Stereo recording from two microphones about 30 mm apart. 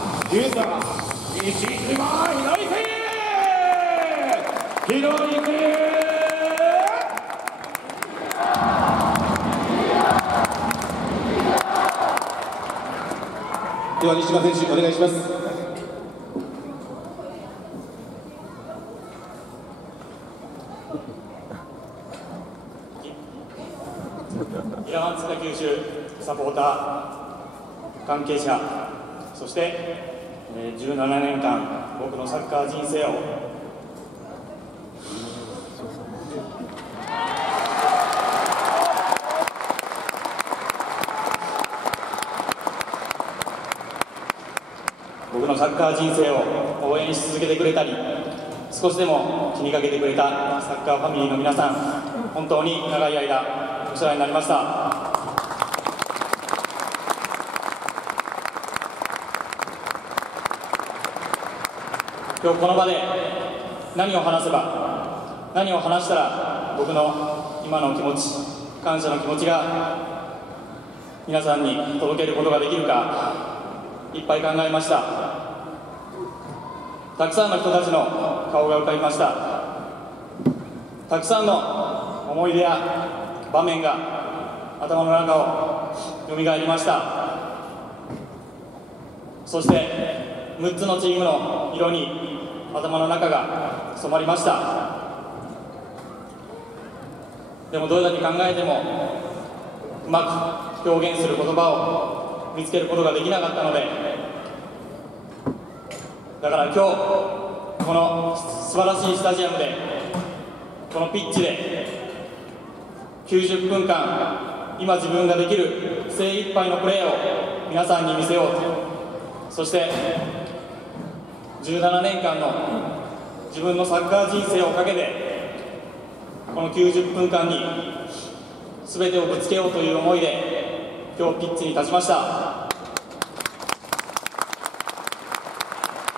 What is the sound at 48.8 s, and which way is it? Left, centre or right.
A man's voice, right.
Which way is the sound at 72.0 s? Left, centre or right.
Centre.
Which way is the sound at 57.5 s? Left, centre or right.
Right.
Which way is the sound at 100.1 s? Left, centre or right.
Centre.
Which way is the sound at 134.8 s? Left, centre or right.
Right.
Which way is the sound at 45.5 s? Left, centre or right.
Centre.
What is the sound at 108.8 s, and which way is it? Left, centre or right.
A man's voice, centre.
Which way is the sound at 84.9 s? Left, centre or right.
Right.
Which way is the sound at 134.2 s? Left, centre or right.
Right.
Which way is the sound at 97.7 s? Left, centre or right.
Right.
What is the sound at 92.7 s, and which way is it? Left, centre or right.
A man's voice, right.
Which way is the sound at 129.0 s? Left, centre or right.
Right.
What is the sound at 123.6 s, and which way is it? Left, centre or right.
A man's voice, right.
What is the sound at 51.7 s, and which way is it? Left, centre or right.
A man's voice, centre.